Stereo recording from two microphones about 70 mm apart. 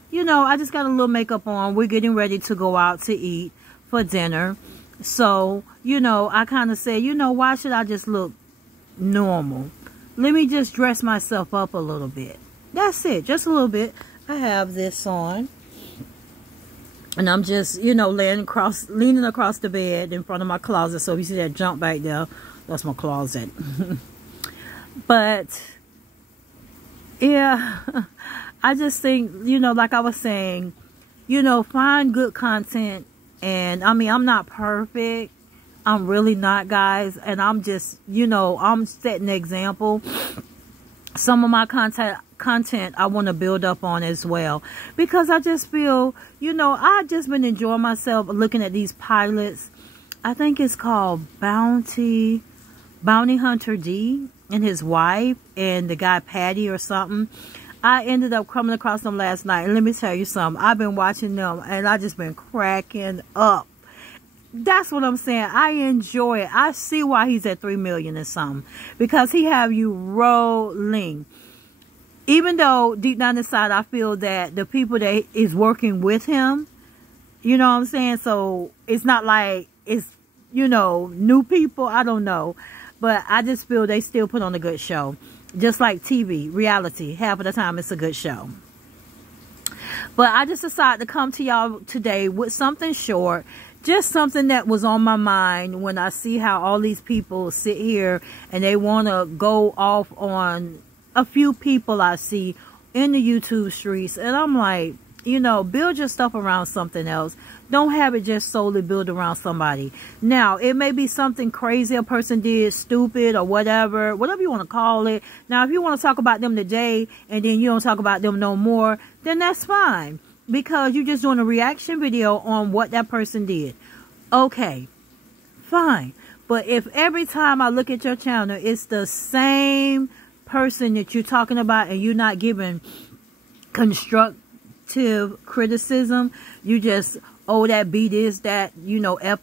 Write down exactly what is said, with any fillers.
you know, I just got a little makeup on. We're getting ready to go out to eat for dinner. So, you know, I kind of said, you know, why should I just look normal? Let me just dress myself up a little bit. That's it, just a little bit. I have this on. And I'm just, you know, laying across, leaning across the bed in front of my closet. So if you see that jump back there, that's my closet. But, yeah, I just think, you know, like I was saying, you know, find good content. And, I mean, I'm not perfect. I'm really not, guys. And I'm just, you know, I'm setting an example. Some of my content, content I want to build up on as well. Because I just feel, you know, I've just been enjoying myself looking at these pilots. I think it's called Bounty, Bounty Hunter D and his wife and the guy Patty or something. I ended up coming across them last night. And let me tell you something. I've been watching them and I just been cracking up. That's what I'm saying. I enjoy it. I see why he's at three million and something. Because he have you rolling. Even though deep down inside I feel that the people that is working with him, you know what I'm saying? So it's not like it's, you know, new people. I don't know. But I just feel they still put on a good show. Just like T V, reality. Half of the time it's a good show. But I just decided to come to y'all today with something short. Just something that was on my mind when I see how all these people sit here and they want to go off on a few people I see in the YouTube streets. And I'm like, you know, build your stuff around something else. Don't have it just solely build around somebody. Now, it may be something crazy a person did, stupid or whatever, whatever you want to call it. Now, if you want to talk about them today and then you don't talk about them no more, then that's fine. Because you're just doing a reaction video on what that person did. Okay, fine. But if every time I look at your channel, it's the same person that you're talking about and you're not giving constructive criticism, you just, oh, that B this, that, you know, F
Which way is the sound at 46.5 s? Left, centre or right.
Left.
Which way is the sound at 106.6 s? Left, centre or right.
Left.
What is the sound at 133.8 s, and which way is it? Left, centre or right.
Speech, left.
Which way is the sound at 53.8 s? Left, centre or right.
Centre.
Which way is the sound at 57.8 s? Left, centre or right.
Left.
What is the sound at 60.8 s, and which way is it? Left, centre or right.
Speech, left.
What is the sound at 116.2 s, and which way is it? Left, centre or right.
Speech, left.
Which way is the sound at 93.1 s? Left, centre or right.
Left.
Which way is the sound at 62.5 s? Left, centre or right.
Centre.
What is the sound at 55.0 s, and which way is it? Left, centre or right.
Speech, left.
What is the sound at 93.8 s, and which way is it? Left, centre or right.
A woman's voice, left.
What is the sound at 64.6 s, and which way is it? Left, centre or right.
Speech, left.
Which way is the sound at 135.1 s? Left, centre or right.
Centre.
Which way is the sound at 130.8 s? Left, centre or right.
Left.